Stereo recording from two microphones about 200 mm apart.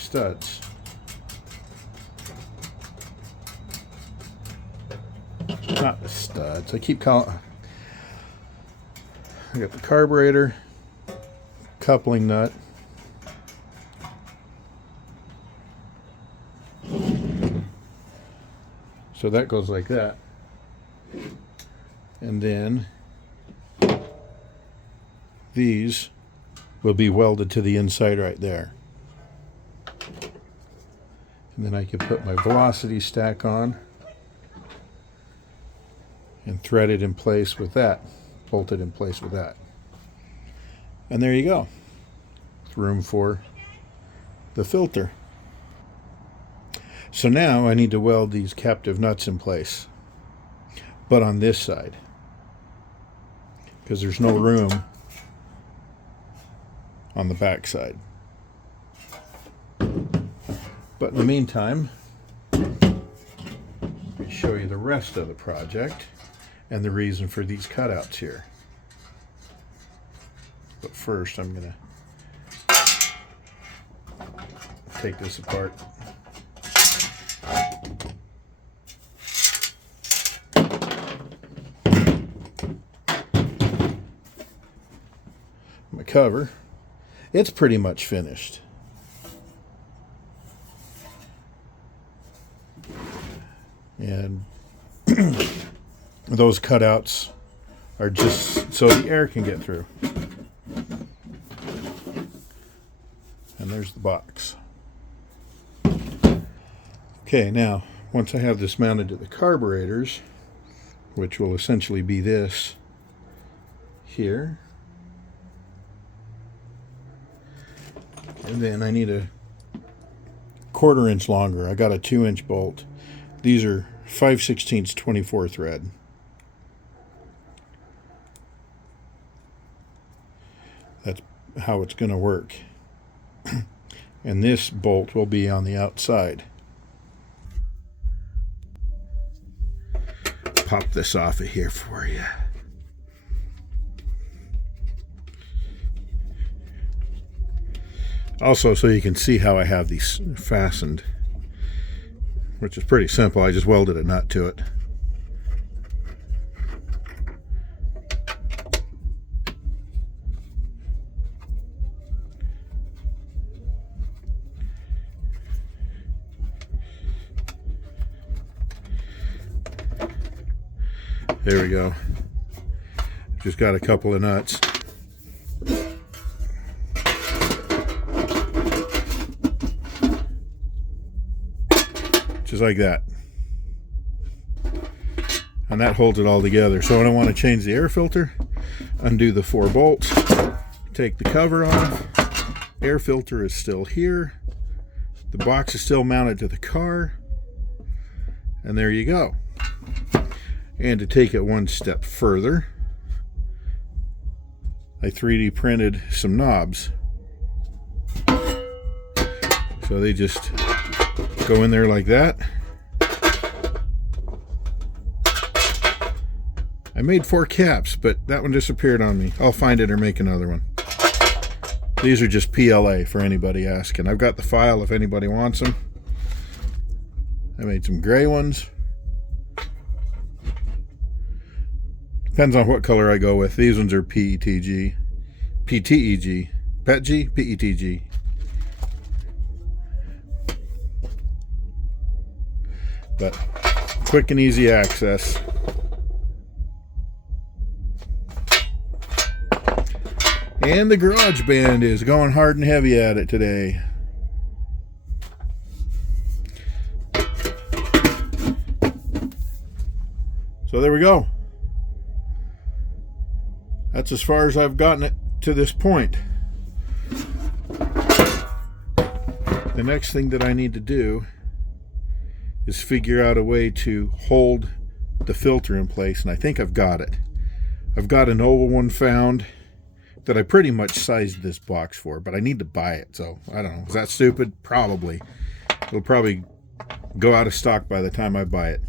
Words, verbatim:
studs. Not the studs. I keep calling. I got the carburetor, coupling nut, so that goes like that, and then these will be welded to the inside right there. And then I can put my velocity stack on and thread it in place with that, bolt it in place with that. And there you go. With room for the filter. So now I need to weld these captive nuts in place, but on this side, because there's no room on the back side. But in the meantime, let me show you the rest of the project and the reason for these cutouts here. But first I'm going to take this apart. My cover, it's pretty much finished. And those cutouts are just so the air can get through. And there's the box. Okay, now once I have this mounted to the carburetors, which will essentially be this here, and then I need a quarter inch longer. I got a two inch bolt. These are five sixteenths twenty-four thread. That's how it's going to work. And this bolt will be on the outside. Pop this off of here for you. Also, so you can see how I have these fastened, which is pretty simple. I just welded a nut to it. There we go. Just got a couple of nuts. Just like that. And that holds it all together. So when I want to change the air filter, undo the four bolts, take the cover off. Air filter is still here. The box is still mounted to the car. And there you go. And to take it one step further, I three D printed some knobs. So they just go in there like that. I made four caps, but that one disappeared on me. I'll find it or make another one. These are just P L A for anybody asking. I've got the file if anybody wants them. I made some gray ones. Depends on what color I go with. These ones are P E T G. P T E G. P E T G? P E T G. But quick and easy access. And the garage band is going hard and heavy at it today. So there we go. That's as far as I've gotten it to this point. The next thing that I need to do is figure out a way to hold the filter in place, and I think I've got it. I've got an oval one found that I pretty much sized this box for, but I need to buy it, so I don't know. Is that stupid? Probably. It'll probably go out of stock by the time I buy it.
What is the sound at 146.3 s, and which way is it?
Music, 70° left (ahead or behind).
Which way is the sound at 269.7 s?
65° left (ahead or behind).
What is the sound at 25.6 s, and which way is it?
Speech, 45° left (ahead or behind).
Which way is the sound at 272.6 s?
55° left (ahead or behind).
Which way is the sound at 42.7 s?
50° left (ahead or behind).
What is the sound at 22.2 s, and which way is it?
Speech, 50° left (ahead or behind).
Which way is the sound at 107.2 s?
35° left (ahead or behind).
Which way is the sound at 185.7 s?
60° left (ahead or behind).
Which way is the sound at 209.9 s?
55° left (ahead or behind).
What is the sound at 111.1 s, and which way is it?
Speech, 55° left (ahead or behind).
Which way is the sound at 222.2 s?
55° left (ahead or behind).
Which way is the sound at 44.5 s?
45° left (ahead or behind).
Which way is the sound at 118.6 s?
60° left (ahead or behind).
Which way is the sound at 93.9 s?
50° left (ahead or behind).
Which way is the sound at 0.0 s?
50° left (ahead or behind).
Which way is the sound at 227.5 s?
50° left (ahead or behind).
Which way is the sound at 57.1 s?
45° left (ahead or behind).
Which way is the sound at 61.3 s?
50° left (ahead or behind).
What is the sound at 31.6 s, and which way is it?
Speech, 55° left (ahead or behind).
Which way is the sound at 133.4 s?
40° left (ahead or behind).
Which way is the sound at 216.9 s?
60° left (ahead or behind).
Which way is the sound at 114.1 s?
55° left (ahead or behind).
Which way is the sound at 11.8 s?
45° left (ahead or behind).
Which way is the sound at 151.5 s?
65° left (ahead or behind).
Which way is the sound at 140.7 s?
65° left (ahead or behind).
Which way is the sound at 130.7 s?
40° left (ahead or behind).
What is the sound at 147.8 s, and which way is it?
Speech, 65° left (ahead or behind).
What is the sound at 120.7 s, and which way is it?
Speech, 40° left (ahead or behind).